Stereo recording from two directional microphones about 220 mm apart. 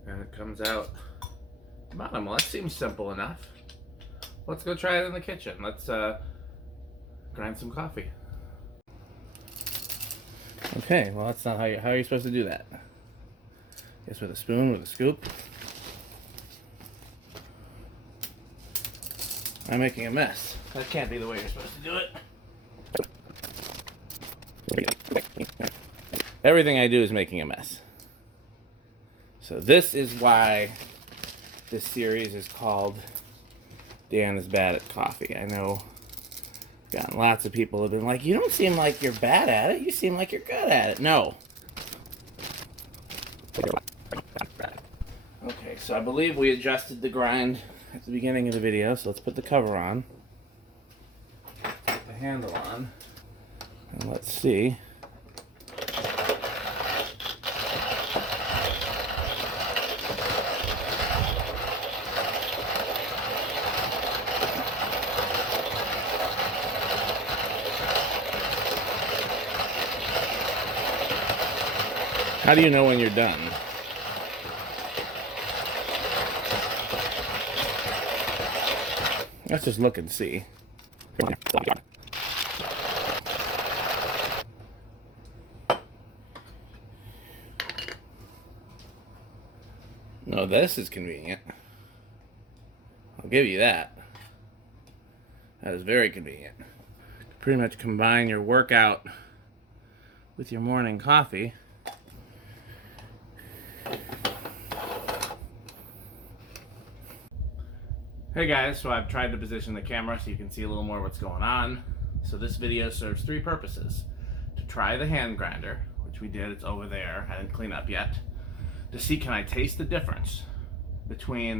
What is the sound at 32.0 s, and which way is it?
Speech, 40° right (ahead or behind).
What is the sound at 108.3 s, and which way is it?
Speech, 5° left (ahead or behind).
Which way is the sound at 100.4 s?
50° right (ahead or behind).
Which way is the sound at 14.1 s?
40° right (ahead or behind).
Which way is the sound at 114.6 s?
15° left (ahead or behind).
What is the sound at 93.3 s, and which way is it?
Speech, 40° right (ahead or behind).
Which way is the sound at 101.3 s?
45° right (ahead or behind).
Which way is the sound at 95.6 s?
40° right (ahead or behind).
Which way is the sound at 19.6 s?
40° right (ahead or behind).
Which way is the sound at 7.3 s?
5° left (ahead or behind).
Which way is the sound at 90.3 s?
35° right (ahead or behind).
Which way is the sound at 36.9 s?
35° right (ahead or behind).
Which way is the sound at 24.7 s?
35° right (ahead or behind).